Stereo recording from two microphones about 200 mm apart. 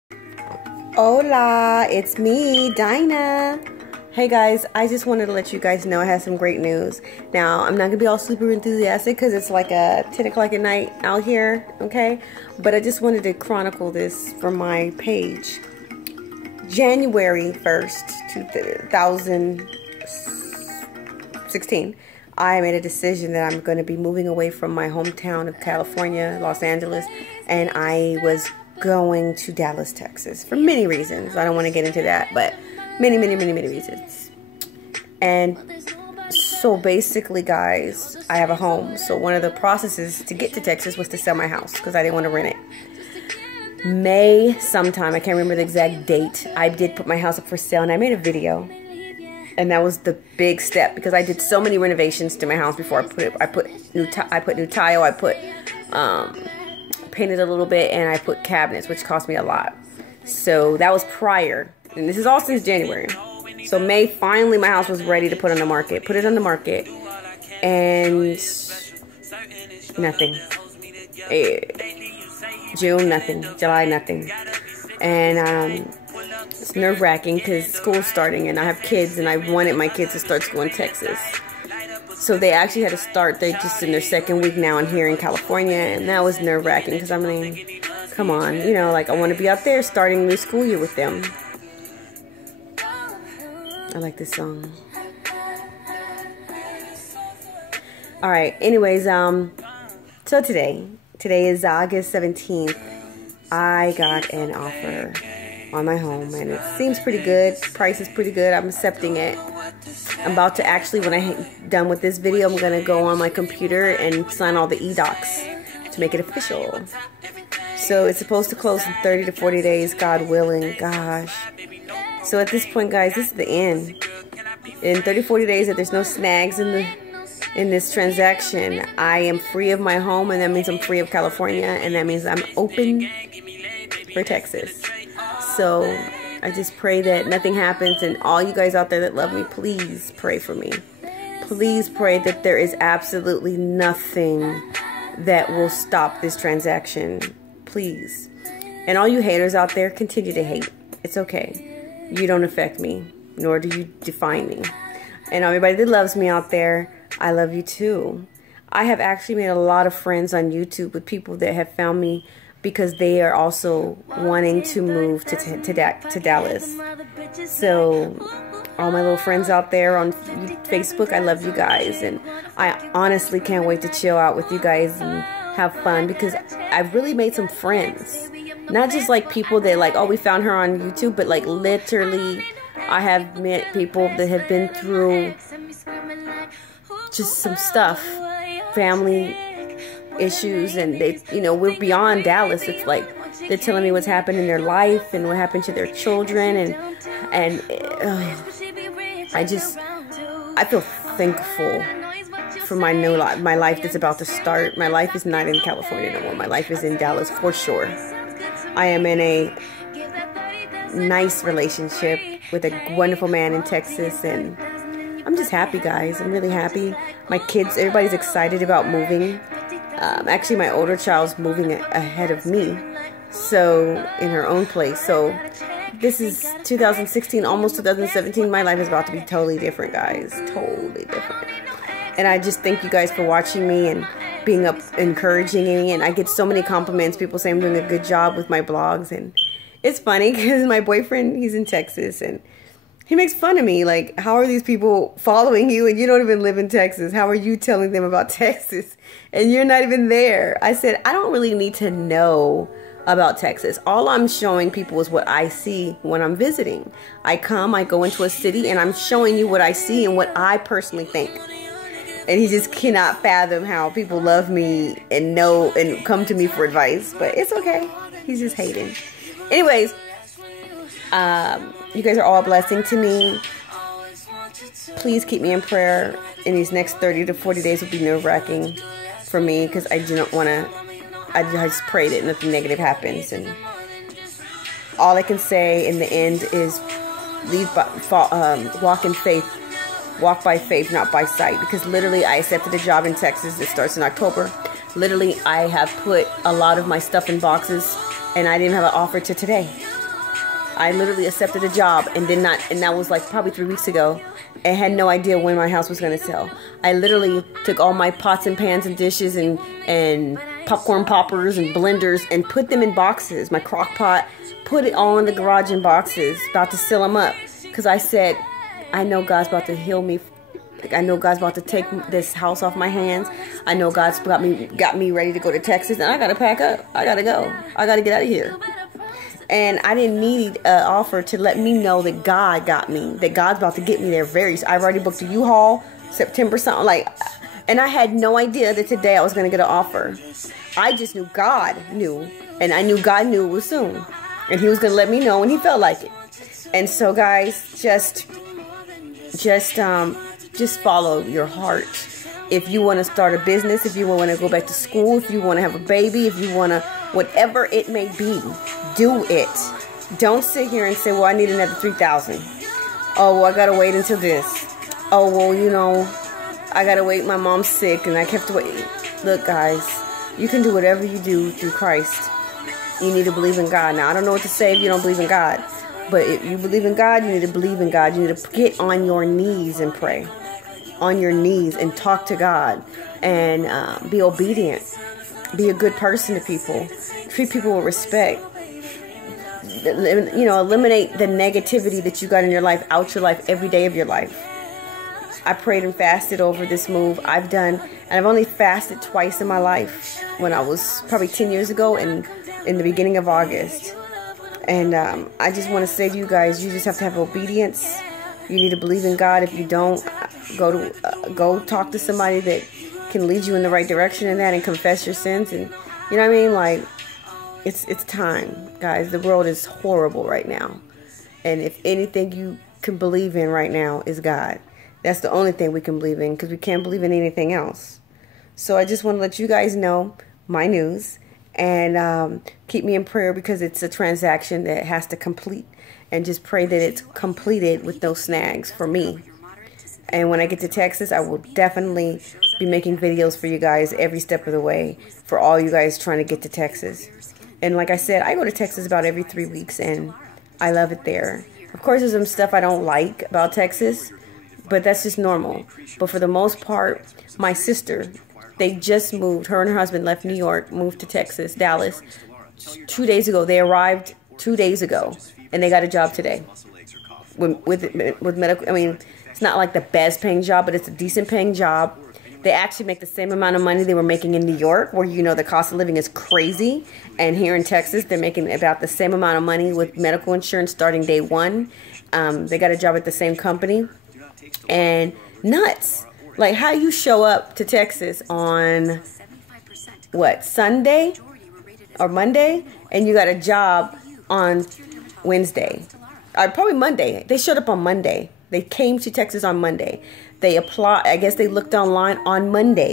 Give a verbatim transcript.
Hola, it's me, Dinah. Hey guys, I just wanted to let you guys know I have some great news. Now, I'm not going to be all super enthusiastic because it's like a ten o'clock at night out here, okay? But I just wanted to chronicle this from my page. January first, two thousand sixteen, I made a decision that I'm going to be moving away from my hometown of California, Los Angeles, and I was going to Dallas, Texas for many reasons. I don't want to get into that, but many, many, many, many reasons. And so basically, guys, I have a home. So one of the processes to get to Texas was to sell my house because I didn't want to rent it. May sometime, I can't remember the exact date, I did put my house up for sale and I made a video. And that was the big step because I did so many renovations to my house before I put it. I put new, I put new tile. I put, um, painted a little bit, and I put cabinets, which cost me a lot. So that was prior, and this is all since January. So May, finally, my house was ready to put on the market. Put it on the market, and nothing. June, nothing. July, nothing. And um, it's nerve-wracking because school's starting, and I have kids, and I wanted my kids to start school in Texas. So they actually had to start, they're just in their second week now and here in California, and that was nerve-wracking because I mean, come on, you know, like I want to be out there starting new school year with them. I like this song. Alright, anyways, um, so today, today is August seventeenth, I got an offer on my home, and it seems pretty good. Price is pretty good. I'm accepting it. I'm about to actually, when I'm done with this video, I'm going to go on my computer and sign all the e-docs to make it official. So it's supposed to close in thirty to forty days, God willing. Gosh. So at this point, guys, this is the end. In thirty to forty days, if there's no snags in the in this transaction, I am free of my home, and that means I'm free of California, and that means I'm open for Texas. So I just pray that nothing happens, and all you guys out there that love me, please pray for me. Please pray that there is absolutely nothing that will stop this transaction. Please. And all you haters out there, continue to hate. It's okay. You don't affect me, nor do you define me. And everybody that loves me out there, I love you too. I have actually made a lot of friends on YouTube with people that have found me because they are also wanting to move to, to, to, to Dallas. So, all my little friends out there on Facebook, I love you guys. And I honestly can't wait to chill out with you guys and have fun because I've really made some friends. Not just like people that like, oh, we found her on YouTube, but like literally I have met people that have been through just some stuff. Family issues, and they, you know, we're beyond Dallas. It's like they're telling me what's happened in their life and what happened to their children, and and uh, I just I feel thankful for my new life, my life that's about to start. My life is not in California no more. My life is in Dallas for sure. I am in a nice relationship with a wonderful man in Texas, and I'm just happy, guys. I'm really happy. My kids, everybody's excited about moving. Um, actually, my older child's moving ahead of me, so in her own place. So this is two thousand sixteen, almost two thousand seventeen. My life is about to be totally different, guys. Totally different. And I just thank you guys for watching me and being up, encouraging me. And I get so many compliments. People say I'm doing a good job with my blogs, and it's funny because my boyfriend, he's in Texas, and he makes fun of me. Like, how are these people following you and you don't even live in Texas? How are you telling them about Texas and you're not even there? I said, I don't really need to know about Texas. All I'm showing people is what I see when I'm visiting. I come, I go into a city, and I'm showing you what I see and what I personally think. And he just cannot fathom how people love me and know and come to me for advice. But it's okay. He's just hating. Anyways. Um, you guys are all a blessing to me. Please keep me in prayer. In these next thirty to forty days will be nerve-wracking for me because I do not want to, I just pray that nothing negative happens. And all I can say in the end is leave by, um, walk in faith, walk by faith, not by sight. Because literally I accepted a job in Texas that starts in October. Literally I have put a lot of my stuff in boxes and I didn't have an offer to today. I literally accepted a job and did not, and that was like probably three weeks ago, and had no idea when my house was going to sell. I literally took all my pots and pans and dishes and, and popcorn poppers and blenders and put them in boxes. My crock pot, put it all in the garage in boxes, about to seal them up. Because I said, I know God's about to heal me. I know God's about to take this house off my hands. I know God's got me, got me ready to go to Texas, and I got to pack up. I got to go. I got to get out of here. And I didn't need an offer to let me know that God got me, that God's about to get me there very soon. I've already booked a U-Haul, September something, like, and I had no idea that today I was going to get an offer. I just knew God knew, and I knew God knew it was soon. And he was going to let me know when he felt like it. And so, guys, just, just, um, just follow your heart. If you want to start a business, if you want to go back to school, if you want to have a baby, if you want to, whatever it may be, do it. Don't sit here and say, well, I need another three thousand dollars. Oh, well, I got to wait until this. Oh, well, you know, I got to wait. My mom's sick and I kept waiting. Look, guys, you can do whatever you do through Christ. You need to believe in God. Now, I don't know what to say if you don't believe in God. But if you believe in God, you need to believe in God. You need to get on your knees and pray. On your knees and talk to God. And uh, be obedient. Be a good person to people. Treat people with respect. You know, eliminate the negativity that you got in your life, out your life, every day of your life. I prayed and fasted over this move. I've done, and I've only fasted twice in my life. When I was probably ten years ago and in the beginning of August. And um, I just want to say to you guys, you just have to have obedience. You need to believe in God. If you don't, go to uh, go talk to somebody that can lead you in the right direction in that and confess your sins. And you know what I mean? Like, it's it's time, guys. The world is horrible right now. And if anything you can believe in right now is God. That's the only thing we can believe in, because we can't believe in anything else. So I just want to let you guys know my news. And um, keep me in prayer, because it's a transaction that has to complete. And just pray that it's completed with no snags for me. And when I get to Texas, I will definitely be making videos for you guys every step of the way. For all you guys trying to get to Texas. And like I said, I go to Texas about every three weeks. And I love it there. Of course, there's some stuff I don't like about Texas. But that's just normal. But for the most part, my sister, they just moved. Her and her husband left New York, moved to Texas, Dallas, two days ago. They arrived two days ago, and they got a job today. With, with, with medical, I mean, it's not like the best paying job, but it's a decent paying job. They actually make the same amount of money they were making in New York, where, you know, the cost of living is crazy. And here in Texas, they're making about the same amount of money with medical insurance starting day one. Um, they got a job at the same company. And nuts. Like, how you show up to Texas on, what, Sunday or Monday, and you got a job on Wednesday. Or probably Monday. They showed up on Monday. They came to Texas on Monday. They applied, I guess they looked online on Monday.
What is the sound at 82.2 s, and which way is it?
Speech, 15° left (ahead or behind).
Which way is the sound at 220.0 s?
15° left (ahead or behind).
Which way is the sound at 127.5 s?
10° left (ahead or behind).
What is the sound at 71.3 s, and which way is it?
Speech, 15° left (ahead or behind).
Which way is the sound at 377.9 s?
20° left (ahead or behind).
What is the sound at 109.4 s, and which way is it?
Music, 45° right (ahead or behind).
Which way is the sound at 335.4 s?
20° left (ahead or behind).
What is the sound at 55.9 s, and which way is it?
Speech, 15° left (ahead or behind).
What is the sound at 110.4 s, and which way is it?
A woman's voice, 20° left (ahead or behind).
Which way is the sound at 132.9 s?
45° right (ahead or behind).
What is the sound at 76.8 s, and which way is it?
Speech, 15° left (ahead or behind).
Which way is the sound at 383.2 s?
20° left (ahead or behind).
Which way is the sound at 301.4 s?
15° left (ahead or behind).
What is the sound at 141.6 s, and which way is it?
Speech, 15° left (ahead or behind).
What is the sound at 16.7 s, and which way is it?
A woman's voice, 10° left (ahead or behind).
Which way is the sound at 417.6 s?
15° left (ahead or behind).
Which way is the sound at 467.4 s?
15° left (ahead or behind).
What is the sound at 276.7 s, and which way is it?
Speech, 15° left (ahead or behind).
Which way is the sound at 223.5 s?
15° left (ahead or behind).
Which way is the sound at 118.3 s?
15° left (ahead or behind).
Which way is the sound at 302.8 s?
20° left (ahead or behind).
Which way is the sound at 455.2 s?
20° left (ahead or behind).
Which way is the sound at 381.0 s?
20° left (ahead or behind).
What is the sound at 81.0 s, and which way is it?
Music, 45° right (ahead or behind).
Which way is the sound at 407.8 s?
50° right (ahead or behind).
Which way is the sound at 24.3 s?
15° left (ahead or behind).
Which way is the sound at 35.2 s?
15° left (ahead or behind).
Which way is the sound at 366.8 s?
20° left (ahead or behind).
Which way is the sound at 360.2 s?
20° left (ahead or behind).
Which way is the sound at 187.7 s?
20° left (ahead or behind).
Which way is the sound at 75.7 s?
45° right (ahead or behind).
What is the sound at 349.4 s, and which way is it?
Speech, 20° left (ahead or behind).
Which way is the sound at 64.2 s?
15° left (ahead or behind).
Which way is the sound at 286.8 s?
50° right (ahead or behind).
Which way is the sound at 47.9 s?
10° left (ahead or behind).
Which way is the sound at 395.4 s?
15° left (ahead or behind).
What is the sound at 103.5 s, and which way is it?
A woman's voice, 15° left (ahead or behind).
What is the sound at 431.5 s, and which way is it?
Speech, 15° left (ahead or behind).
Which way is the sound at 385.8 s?
20° left (ahead or behind).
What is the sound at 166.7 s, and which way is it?
Music, 55° right (ahead or behind).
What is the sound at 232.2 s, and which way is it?
A woman's voice, 15° left (ahead or behind).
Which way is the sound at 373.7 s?
20° left (ahead or behind).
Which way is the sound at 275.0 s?
20° left (ahead or behind).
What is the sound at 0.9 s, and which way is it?
A woman's voice, 15° left (ahead or behind).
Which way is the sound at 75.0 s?
15° left (ahead or behind).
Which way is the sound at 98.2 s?
15° left (ahead or behind).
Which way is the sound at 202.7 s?
20° left (ahead or behind).